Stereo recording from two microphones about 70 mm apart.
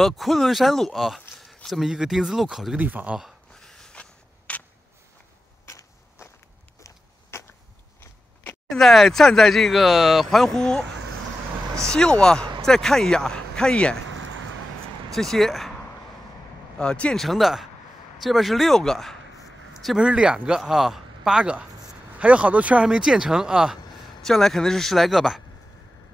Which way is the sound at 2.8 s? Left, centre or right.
Right.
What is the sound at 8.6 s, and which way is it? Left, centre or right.
Speech, centre.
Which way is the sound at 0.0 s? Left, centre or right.
Centre.